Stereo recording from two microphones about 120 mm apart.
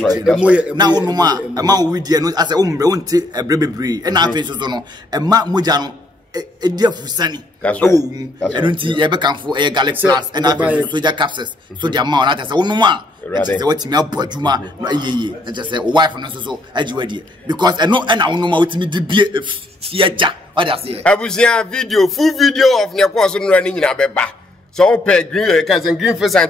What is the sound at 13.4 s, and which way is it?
A man's voice, 35° right (ahead or behind).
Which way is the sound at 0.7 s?
35° right (ahead or behind).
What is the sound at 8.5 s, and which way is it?
A man's voice, 45° right (ahead or behind).